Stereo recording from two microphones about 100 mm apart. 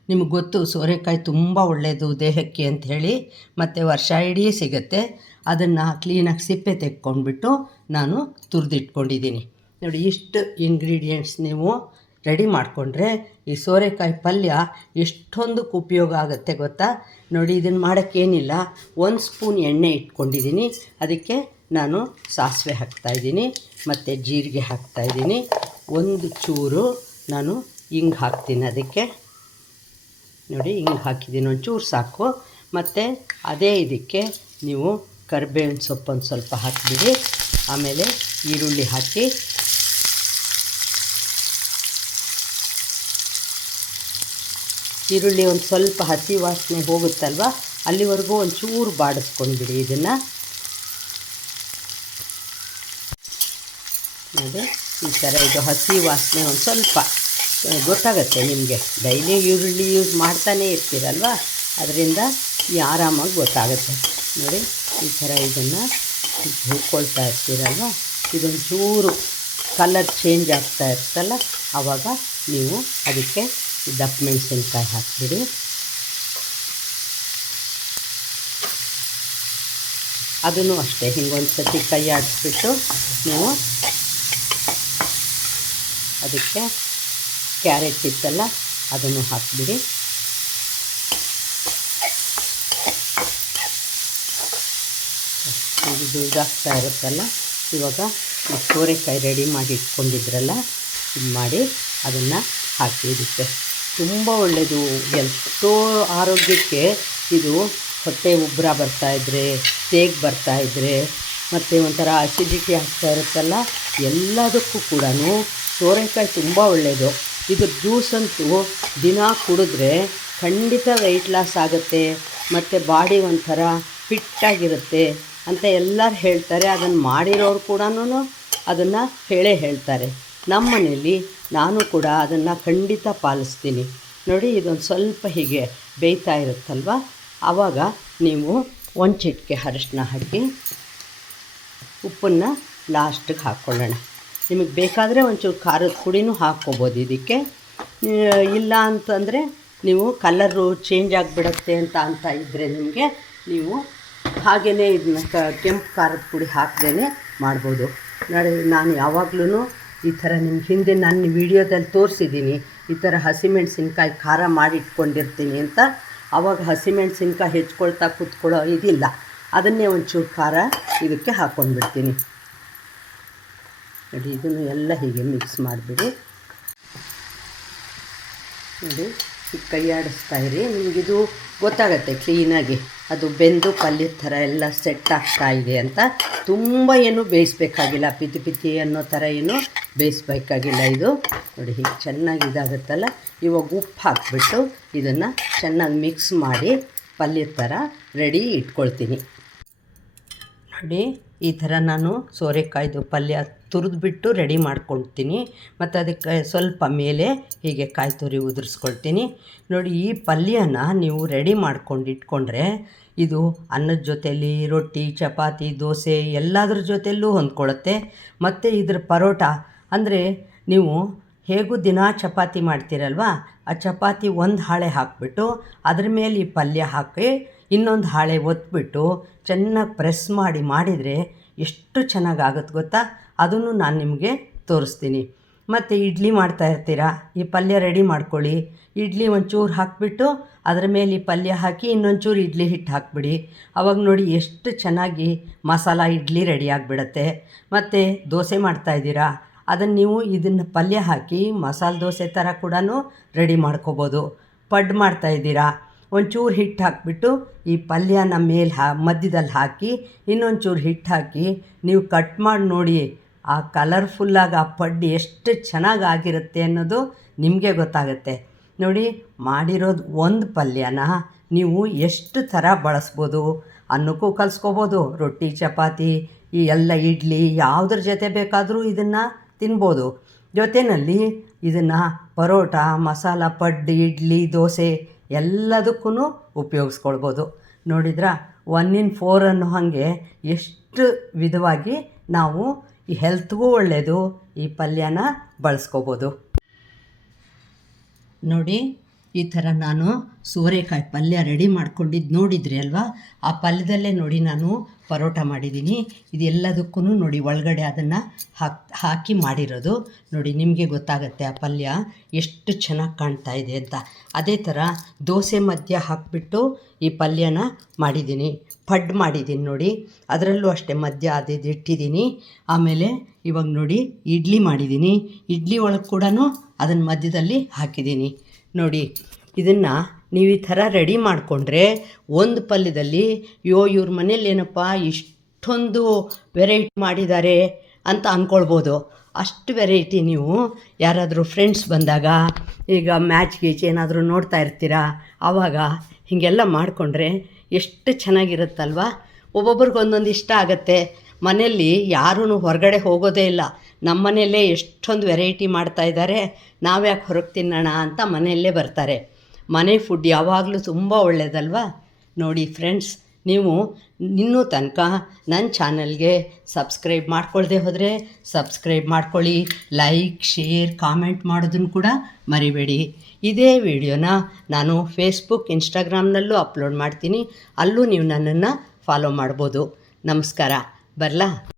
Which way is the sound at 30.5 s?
15° left (ahead or behind).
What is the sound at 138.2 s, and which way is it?
Speech, 15° left (ahead or behind).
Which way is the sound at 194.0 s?
50° right (ahead or behind).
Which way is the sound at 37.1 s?
5° right (ahead or behind).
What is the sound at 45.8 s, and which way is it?
Frying, 5° right (ahead or behind).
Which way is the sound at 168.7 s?
40° right (ahead or behind).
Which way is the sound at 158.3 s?
45° right (ahead or behind).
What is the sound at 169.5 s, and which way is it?
Speech, 50° right (ahead or behind).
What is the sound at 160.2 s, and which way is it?
Speech, 25° right (ahead or behind).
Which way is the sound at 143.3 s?
Centre (ahead or behind).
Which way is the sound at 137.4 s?
10° left (ahead or behind).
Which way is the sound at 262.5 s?
25° right (ahead or behind).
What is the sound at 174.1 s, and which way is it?
Speech, 45° right (ahead or behind).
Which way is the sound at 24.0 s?
15° left (ahead or behind).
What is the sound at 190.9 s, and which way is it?
Speech, 10° right (ahead or behind).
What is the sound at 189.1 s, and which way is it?
Speech, 55° right (ahead or behind).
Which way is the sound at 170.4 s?
35° right (ahead or behind).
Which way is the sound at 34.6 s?
5° right (ahead or behind).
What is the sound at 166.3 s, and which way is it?
Speech, 80° right.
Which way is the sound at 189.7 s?
50° right (ahead or behind).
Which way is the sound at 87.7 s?
5° left (ahead or behind).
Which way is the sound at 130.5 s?
15° left (ahead or behind).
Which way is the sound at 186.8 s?
50° right (ahead or behind).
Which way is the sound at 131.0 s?
5° left (ahead or behind).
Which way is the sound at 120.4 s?
10° left (ahead or behind).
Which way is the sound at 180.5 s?
15° right (ahead or behind).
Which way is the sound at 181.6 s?
40° right (ahead or behind).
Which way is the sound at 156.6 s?
35° right (ahead or behind).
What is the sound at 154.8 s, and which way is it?
Speech, centre (ahead or behind).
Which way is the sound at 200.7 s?
15° right (ahead or behind).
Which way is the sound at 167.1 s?
90° right.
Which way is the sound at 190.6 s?
35° right (ahead or behind).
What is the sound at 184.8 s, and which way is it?
Speech, 45° right (ahead or behind).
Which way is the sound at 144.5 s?
15° left (ahead or behind).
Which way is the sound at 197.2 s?
50° right (ahead or behind).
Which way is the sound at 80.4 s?
5° left (ahead or behind).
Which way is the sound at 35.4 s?
10° left (ahead or behind).